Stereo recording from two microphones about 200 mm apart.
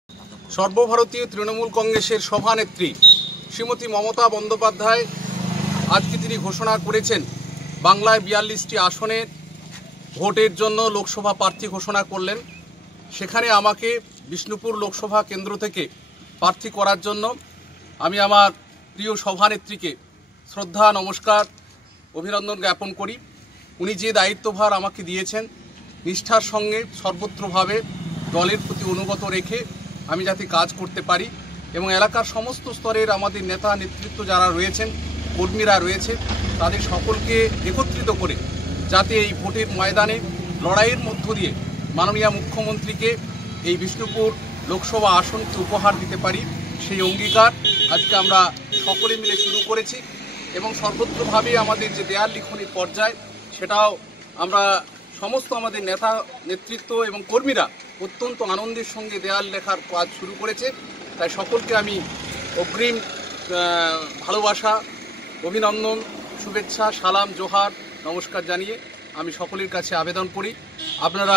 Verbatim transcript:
সর্বভারতীয় তৃণমূল কংগ্রেসের সভানেত্রী শ্রীমতী মমতা বন্দ্যোপাধ্যায় আজকে তিনি ঘোষণা করেছেন বাংলায় বিয়াল্লিশটি আসনের ভোটের জন্য লোকসভা প্রার্থী ঘোষণা করলেন। সেখানে আমাকে বিষ্ণুপুর লোকসভা কেন্দ্র থেকে প্রার্থী করার জন্য আমি আমার প্রিয় সভানেত্রীকে শ্রদ্ধা নমস্কার অভিনন্দন জ্ঞাপন করি। উনি যে দায়িত্বভার আমাকে দিয়েছেন নিষ্ঠার সঙ্গে সর্বত্রভাবে দলের প্রতি অনুগত রেখে আমি যাতে কাজ করতে পারি এবং এলাকার সমস্ত স্তরের আমাদের নেতা নেতৃত্ব যারা রয়েছেন, কর্মীরা রয়েছে, তাদের সকলকে একত্রিত করে যাতে এই ভোটের ময়দানে লড়াইয়ের মধ্য দিয়ে মাননীয় মুখ্যমন্ত্রীকে এই বিষ্ণুপুর লোকসভা আসনকে উপহার দিতে পারি, সেই অঙ্গীকার আজকে আমরা সকলে মিলে শুরু করেছি এবং সর্বত্রভাবে আমাদের যে দেয়াল লিখনের পর্যায় সেটাও আমরা সমস্ত আমাদের নেতা নেতৃত্ব এবং কর্মীরা অত্যন্ত আনন্দের সঙ্গে দেয়াল লেখার কাজ শুরু করেছে। তাই সকলকে আমি অগ্রিম ভালোবাসা, অভিনন্দন, শুভেচ্ছা, সালাম, জোহার, নমস্কার জানিয়ে আমি সকলের কাছে আবেদন করি আপনারা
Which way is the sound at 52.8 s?
5° left (ahead or behind).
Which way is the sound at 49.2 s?
60° left (ahead or behind).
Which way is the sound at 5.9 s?
Centre (ahead or behind).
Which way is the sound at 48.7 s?
60° left (ahead or behind).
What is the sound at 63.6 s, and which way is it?
Speech, centre (ahead or behind).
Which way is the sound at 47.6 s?
60° left (ahead or behind).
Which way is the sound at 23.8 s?
Centre (ahead or behind).